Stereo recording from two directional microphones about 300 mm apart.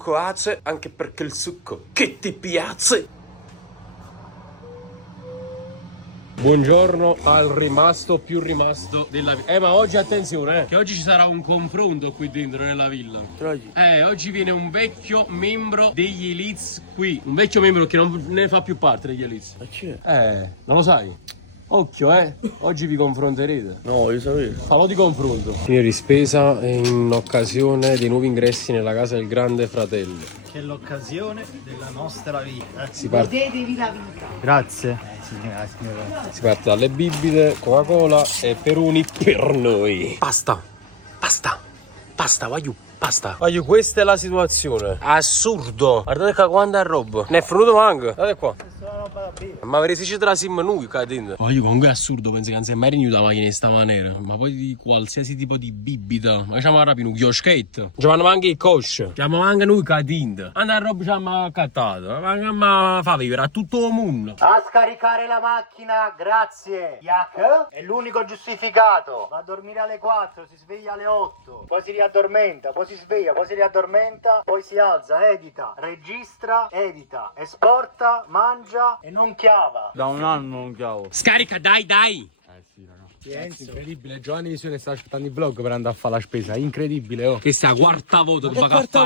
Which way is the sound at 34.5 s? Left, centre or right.
Centre.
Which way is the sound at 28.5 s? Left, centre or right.
Centre.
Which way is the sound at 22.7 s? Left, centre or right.
Centre.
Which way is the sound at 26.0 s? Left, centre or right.
Centre.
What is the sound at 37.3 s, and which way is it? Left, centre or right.
Speech, right.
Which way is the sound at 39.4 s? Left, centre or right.
Right.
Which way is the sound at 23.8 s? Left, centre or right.
Right.